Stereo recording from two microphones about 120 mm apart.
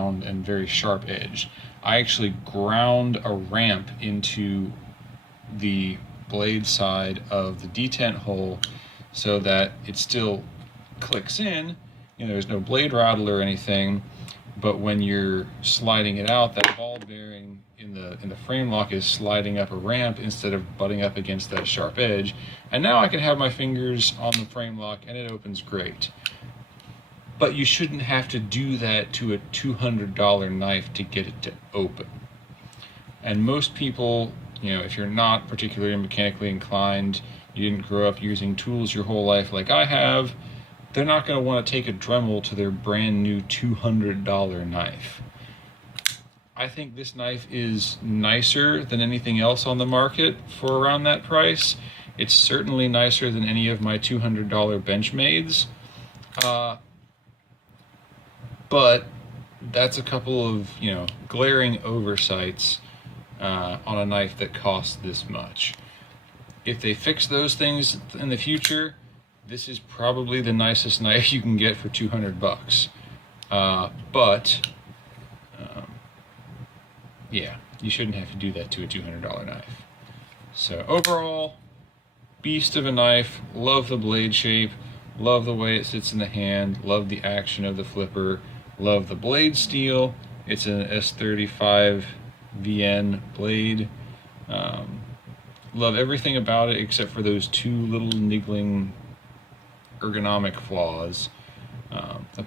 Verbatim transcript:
and very sharp edge. I actually ground a ramp into the blade side of the detent hole so that it still clicks in. You know, there's no blade rattle or anything, but when you're sliding it out, that ball bearing in the in the frame lock is sliding up a ramp instead of butting up against that sharp edge. And now I can have my fingers on the frame lock and it opens great. But you shouldn't have to do that to a two hundred dollar knife to get it to open. And most people, you know, if you're not particularly mechanically inclined, you didn't grow up using tools your whole life like I have, they're not going to want to take a Dremel to their brand new two hundred dollar knife. I think this knife is nicer than anything else on the market for around that price. It's certainly nicer than any of my two hundred dollar Benchmades. Uh, but that's a couple of, you know, glaring oversights uh, on a knife that costs this much. If they fix those things in the future, this is probably the nicest knife you can get for two hundred bucks. Uh, but, um, yeah, you shouldn't have to do that to a two hundred dollar knife. So overall, beast of a knife. Love the blade shape. Love the way it sits in the hand. Love the action of the flipper. Love the blade steel. It's an S thirty-five V N blade. Um, love everything about it except for those two little niggling ergonomic flaws. Um,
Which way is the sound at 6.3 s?
5° left (ahead or behind).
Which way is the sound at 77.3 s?
90° left.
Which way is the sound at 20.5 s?
70° left (ahead or behind).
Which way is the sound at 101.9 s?
90° left.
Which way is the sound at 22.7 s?
65° left (ahead or behind).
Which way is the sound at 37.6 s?
90° left.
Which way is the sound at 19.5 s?
65° left (ahead or behind).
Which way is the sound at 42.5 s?
85° left.